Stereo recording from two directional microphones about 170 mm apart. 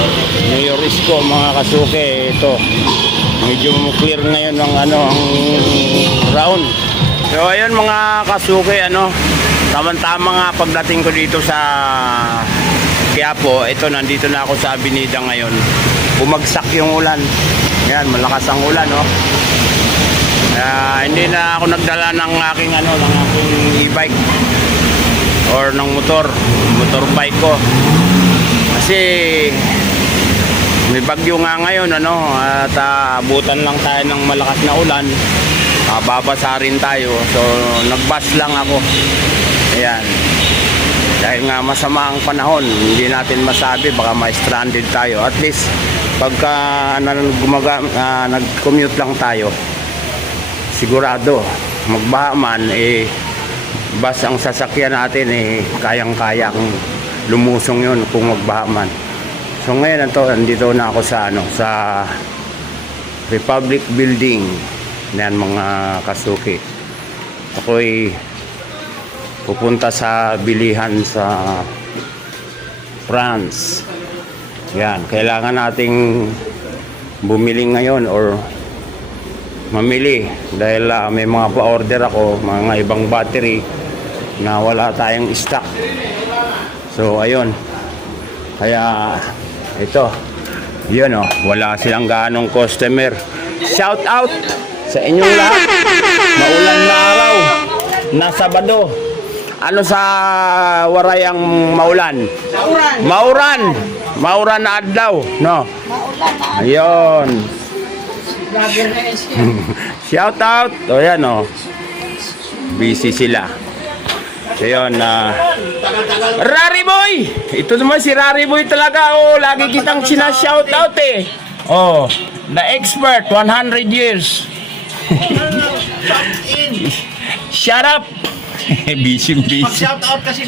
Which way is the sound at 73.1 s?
10° left (ahead or behind).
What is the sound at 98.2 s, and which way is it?
Speech, 60° left (ahead or behind).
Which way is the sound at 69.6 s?
5° left (ahead or behind).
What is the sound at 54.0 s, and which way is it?
Speech, 5° left (ahead or behind).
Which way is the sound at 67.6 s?
10° left (ahead or behind).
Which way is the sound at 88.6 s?
25° left (ahead or behind).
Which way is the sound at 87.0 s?
20° left (ahead or behind).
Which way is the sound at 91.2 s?
5° left (ahead or behind).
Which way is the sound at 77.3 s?
10° left (ahead or behind).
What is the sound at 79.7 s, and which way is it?
Speech, 10° left (ahead or behind).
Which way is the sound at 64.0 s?
15° left (ahead or behind).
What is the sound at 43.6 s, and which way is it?
Speech, 15° left (ahead or behind).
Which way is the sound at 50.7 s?
10° left (ahead or behind).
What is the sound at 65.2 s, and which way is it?
Speech, 5° left (ahead or behind).